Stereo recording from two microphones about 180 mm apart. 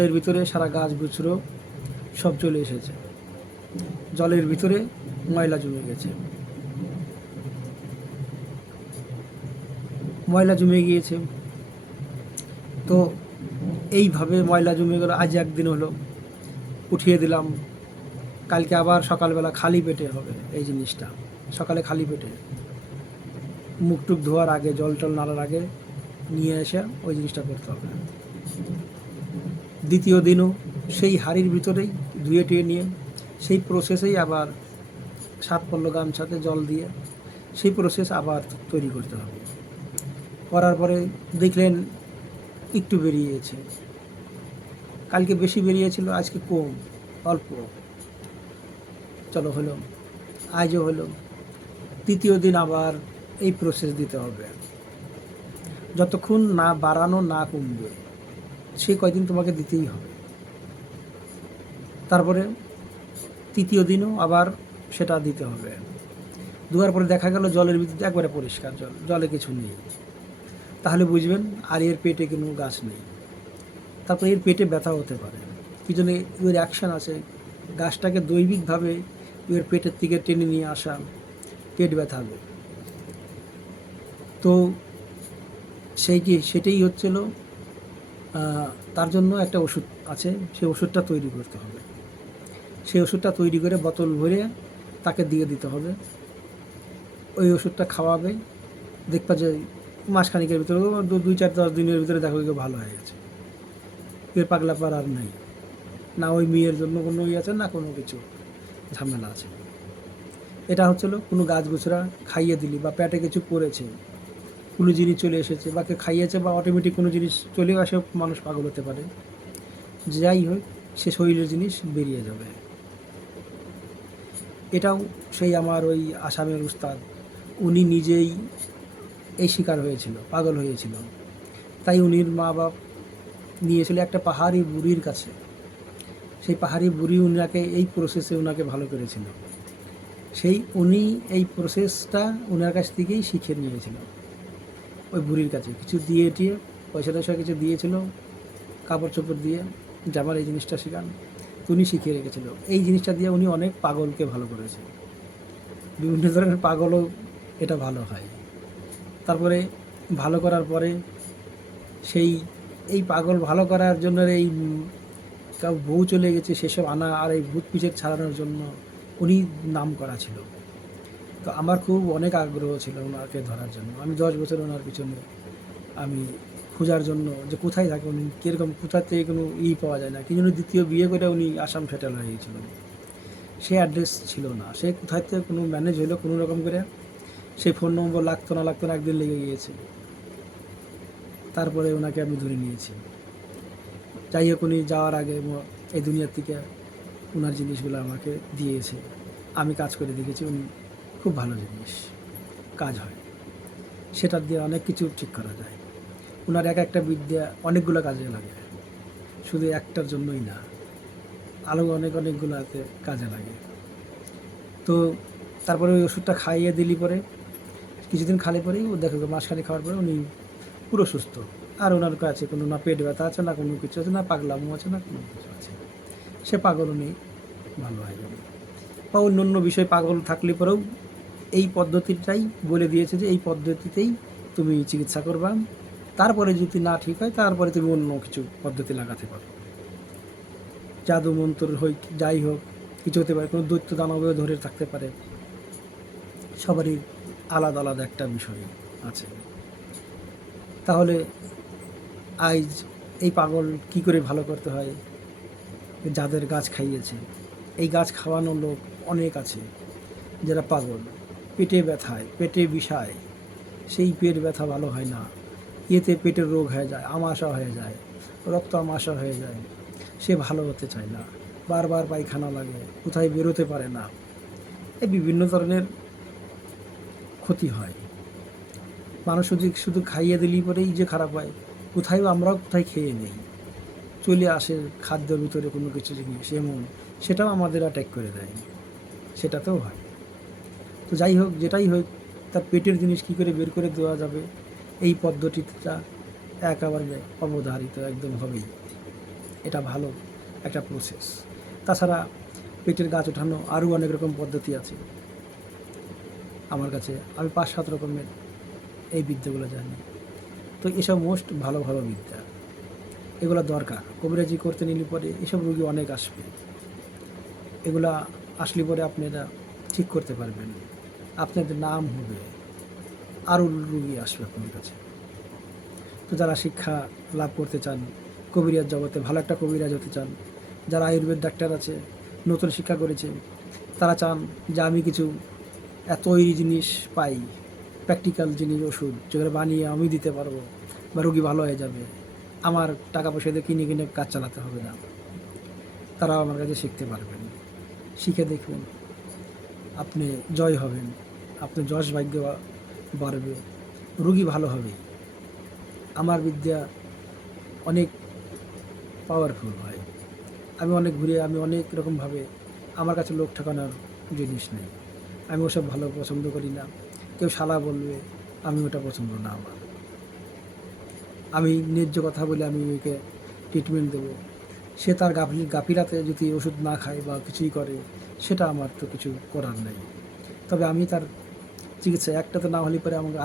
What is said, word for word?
এর ভিতরে সারা গাছ গুছরো সব চলে এসেছে, জলের ভিতরে ময়লা জমে গেছে। ময়লা জমে গিয়েছে, তো এইভাবে ময়লা জমে গেল। আজ একদিন হলো, উঠিয়ে দিলাম, কালকে আবার সকালবেলা খালি পেটে হবে এই জিনিসটা। সকালে খালি পেটে মুখ টুক ধোয়ার আগে, জল টল নাড়ার আগে নিয়ে এসে ওই জিনিসটা করতে হবে। দ্বিতীয় দিনও সেই হাড়ির ভিতরেই ধুয়ে টুয়ে নিয়ে সেই প্রসেসেই আবার সাত পল্ল গামছাতে জল দিয়ে সেই প্রসেস আবার তৈরি করতে হবে। করার পরে দেখলেন একটু বেরিয়েছে, কালকে বেশি বেরিয়েছিল, আজকে কম, অল্প, চলো হলো, আজও হলো। তৃতীয় দিন আবার এই প্রসেস দিতে হবে, যতক্ষণ না বাড়ানো না কমবে সে কয়দিন তোমাকে দিতেই হবে। তারপরে তৃতীয় দিনও আবার সেটা দিতে হবে। দুবার পরে দেখা গেল জলের ভিতরে একবারে পরিষ্কার জল, জলে কিছু নেই, তাহলে বুঝবেন আর এর পেটে কোনো গাছ নেই। তারপরে এর পেটে ব্যথা হতে পারে, কি জন্য এর অ্যাকশান আছে, গাছটাকে দৈবিকভাবে এর পেটের থেকে টেনে নিয়ে আসা, পেট ব্যথা হবে। তো সেই কি সেটাই হচ্ছিল, তার জন্য একটা ওষুধ আছে, সেই ওষুধটা তৈরি করতে হবে। সেই ওষুধটা তৈরি করে বোতল ভরে তাকে দিয়ে দিতে হবে। ওই ওষুধটা খাওয়াবে, দেখবা যে মাসখানিকের ভিতরে, দুই চার দশ দিনের ভিতরে দেখো কেউ ভালো হয়ে গেছে। এর পাগলা পার আর নেই, না ওই মেয়ের জন্য কোনো ইয়ে আছে, না কোনো কিছু ঝামেলা আছে। এটা হচ্ছিল কোনো গাছ গুছরা খাইয়ে দিলি, বা পেটে কিছু পড়েছে, কোনো জিনিস চলে এসেছে, বা কে খাইয়েছে, বা অটোমেটিক কোনো জিনিস চলে আসে, মানুষ পাগল হতে পারে। যাই হোক, সে শরীরের জিনিস বেরিয়ে যাবে। এটাও সেই আমার ওই আসামের উস্তাদ, উনি নিজেই এই শিকার হয়েছিল, পাগল হয়েছিল। তাই উনির মা বাপ নিয়েছিল একটা পাহাড়ি বুড়ির কাছে। সেই পাহাড়ি বুড়ি উনাকে এই প্রসেসে ওনাকে ভালো করেছিল। সেই উনি এই প্রসেসটা ওনার কাছ থেকেই শিখে নিয়েছিল। ওই বুড়ির কাছে কিছু দিয়ে টিয়ে পয়সা টয়সা কিছু দিয়েছিল, কাপড় চোপড় দিয়ে, যে আমার এই জিনিসটা শেখান, উনি শিখিয়ে রেখেছিল। এই জিনিসটা দিয়ে উনি অনেক পাগলকে ভালো করেছে, বিভিন্ন ধরনের পাগলও এটা ভালো হয়। তারপরে ভালো করার পরে সেই এই পাগল ভালো করার জন্য এই কাউ বউ চলে গেছে, সেসব আনা আর এই ভূত পিছের ছাড়ানোর জন্য উনি নাম করা ছিল। তো আমার খুব অনেক আগ্রহ ছিল ওনাকে ধরার জন্য। আমি দশ বছর ওনার পিছনে আমি খোঁজার জন্য, যে কোথায় থাকে উনি, কীরকম, কোথার থেকে কোনো ই পাওয়া যায় না। কি জন্য দ্বিতীয় বিয়ে করে উনি আসাম সেটেল হয়ে গিয়েছিল, সে অ্যাড্রেস ছিল না, সে কোথায় থেকে কোনো ম্যানেজ হলো কোনো রকম করে, সেই ফোন নম্বর লাগতো না লাগতো না একদিন লেগে গিয়েছে। তারপরে ওনাকে আমি ধরে নিয়েছি। যাই হোক, উনি যাওয়ার আগে এই দুনিয়ার থেকে ওনার জিনিসগুলো আমাকে দিয়েছে, আমি কাজ করে দেখেছি। উনি খুব ভালো জিনিস, কাজ হয়, সেটা দিয়ে অনেক কিছু ঠিক করা যায়। ওনার এক একটা বিদ্যা অনেকগুলো কাজে লাগে, শুধু একটার জন্যই না, আরও অনেক অনেকগুলোতে কাজে লাগে। তো তারপরে ওই ওষুধটা খাইয়ে দিলি পরে কিছুদিন খালি পরেই ও দেখো মাসখানি খাওয়ার পরে উনি পুরো সুস্থ। আর ওনার কাছে কোনো না পেট ব্যথা আছে, না কোনো কিছু আছে, না পাগলামো আছে, না কোনো কিছু আছে। সে পাগল উনি ভালো হয়ে যাবে। বা অন্য অন্য বিষয় পাগল থাকলে পরেও এই পদ্ধতিটাই বলে দিয়েছে যে এই পদ্ধতিতেই তুমি চিকিৎসা করবা, তারপরে যদি না ঠিক হয় তারপরে তুমি অন্য কিছু পদ্ধতি লাগাতে পারো। জাদু মন্ত্র হই যাই হোক কিছু হতে পারে, কোনো দৈত্য দানবে ধরে থাকতে পারে, সবারই আলাদা আলাদা একটা বিষয় আছে। তাহলে আজ এই পাগল কি করে ভালো করতে হয়, যাদের গাছ খাইয়েছে, এই গাছ খাওয়ানো লোক অনেক আছে যারা পাগল, পেটে ব্যথায়, পেটে বিষায়, সেই পেট ব্যথা ভালো হয় না, এতে পেটের রোগ হয়ে যায়, আমাশা হয়ে যায়, রক্ত আমাশা হয়ে যায়, সে ভালো হতে চায় না, বারবার পায়খানা লাগে, কোথায় বেরোতে পারে না, এই বিভিন্ন ধরনের ক্ষতি হয়। মানুষ শুধু শুধু খাইয়ে দিলেই পরেই যে খারাপ হয়, কোথায় আমরাও কোথায় খেয়ে নেই, চলে আসে খাদ্যের ভিতরে কোনো কিছু জিনিস এমন, সেটাও আমাদের অ্যাটাক করে দেয়, সেটাতেও হয়। তো যাই হোক, যেটাই হোক, তার পেটের জিনিস কী করে বের করে দেওয়া যাবে, এই পদ্ধতিটা একেবারে অবধারিত একদম হবেই। এটা ভালো একটা প্রসেস। তাছাড়া পেটের গাছ ওঠানো আরও অনেক রকম পদ্ধতি আছে আমার কাছে, আমি পাঁচ সাত রকমের এই বিদ্যাগুলো জানি। তো এসব মোস্ট ভালো ভালো বিদ্যা, এগুলো দরকার। কবিরাজি করতে নিলে পরে এসব রোগী অনেক আসবে, এগুলা আসলে পরে আপনারা ঠিক করতে পারবেন, আপনাদের নাম হবে, আরও রোগী আসবে আপনার কাছে। তো যারা শিক্ষা লাভ করতে চান, কবিরাজ জগতে ভালো একটা কবিরাজ হতে চান, যারা আয়ুর্বেদ ডাক্তার আছে, নতুন শিক্ষা করেছে, তারা চান যে আমি কিছু তৈরি জিনিস পাই, প্র্যাকটিক্যাল জিনিস, ওষুধ যেগুলো বানিয়ে আমি দিতে পারবো বা রোগী ভালো হয়ে যাবে, আমার টাকা পয়সা দিয়ে কিনে কিনে কাজ চালাতে হবে না, তারাও আমার কাছে শিখতে পারবেন। শিখে দেখবেন, আপনি জয় হবেন, আপনি যশ ভাগ্য বাড়বে, রোগী ভালো হবে। আমার বিদ্যা অনেক পাওয়ারফুল হয়, আমি অনেক ঘুরে, আমি অনেক রকমভাবে, আমার কাছে লোক ঠেকানোর জিনিস নেই, আমি ওসব ভালো পছন্দ করি না। কেউ শালা বলবে, আমি ওটা পছন্দ না আমার। আমি ন্যায্য কথা বলে আমি ওকে ট্রিটমেন্ট দেবো, সে তার গাফিল গাফিলাতে যদি ওষুধ না খায় বা কিছুই করে, সেটা আমার তো কিছু করার নেই। তবে আমি তার চিকিৎসা একটা তো না হলে পরে আমাকে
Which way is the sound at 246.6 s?
15° left (ahead or behind).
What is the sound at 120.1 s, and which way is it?
Speech, 10° left (ahead or behind).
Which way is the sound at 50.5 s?
10° left (ahead or behind).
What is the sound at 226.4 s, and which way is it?
Speech, 15° left (ahead or behind).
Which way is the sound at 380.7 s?
15° left (ahead or behind).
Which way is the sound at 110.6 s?
15° left (ahead or behind).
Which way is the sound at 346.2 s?
10° left (ahead or behind).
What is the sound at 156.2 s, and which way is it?
Speech, 15° left (ahead or behind).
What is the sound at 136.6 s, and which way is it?
Speech, 15° left (ahead or behind).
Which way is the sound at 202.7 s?
15° left (ahead or behind).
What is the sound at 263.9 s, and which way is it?
Speech, 15° left (ahead or behind).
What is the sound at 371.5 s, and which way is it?
Speech, 15° left (ahead or behind).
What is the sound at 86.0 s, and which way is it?
Speech, 10° left (ahead or behind).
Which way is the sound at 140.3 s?
10° left (ahead or behind).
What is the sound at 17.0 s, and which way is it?
A man's voice, 10° left (ahead or behind).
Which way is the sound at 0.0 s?
10° left (ahead or behind).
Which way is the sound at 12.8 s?
10° left (ahead or behind).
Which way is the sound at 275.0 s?
15° left (ahead or behind).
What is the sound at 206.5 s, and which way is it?
Speech, 15° left (ahead or behind).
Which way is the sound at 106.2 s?
15° left (ahead or behind).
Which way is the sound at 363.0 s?
15° left (ahead or behind).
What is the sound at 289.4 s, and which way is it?
Speech, 15° left (ahead or behind).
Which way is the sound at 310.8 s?
10° left (ahead or behind).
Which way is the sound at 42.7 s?
15° left (ahead or behind).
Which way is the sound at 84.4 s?
15° left (ahead or behind).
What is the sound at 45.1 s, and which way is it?
Speech, 15° left (ahead or behind).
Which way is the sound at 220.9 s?
15° left (ahead or behind).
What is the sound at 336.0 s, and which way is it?
A man's voice, 15° left (ahead or behind).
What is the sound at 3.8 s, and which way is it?
A man's voice, 15° left (ahead or behind).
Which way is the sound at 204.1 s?
15° left (ahead or behind).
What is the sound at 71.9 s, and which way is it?
Speech, 15° left (ahead or behind).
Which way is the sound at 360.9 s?
15° left (ahead or behind).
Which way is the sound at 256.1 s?
15° left (ahead or behind).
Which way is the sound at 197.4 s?
10° left (ahead or behind).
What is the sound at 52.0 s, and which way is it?
A man's voice, 15° left (ahead or behind).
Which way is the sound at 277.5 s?
15° left (ahead or behind).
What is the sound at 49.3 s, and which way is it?
A man's voice, 15° left (ahead or behind).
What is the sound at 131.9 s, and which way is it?
Speech, 15° left (ahead or behind).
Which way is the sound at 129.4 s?
10° left (ahead or behind).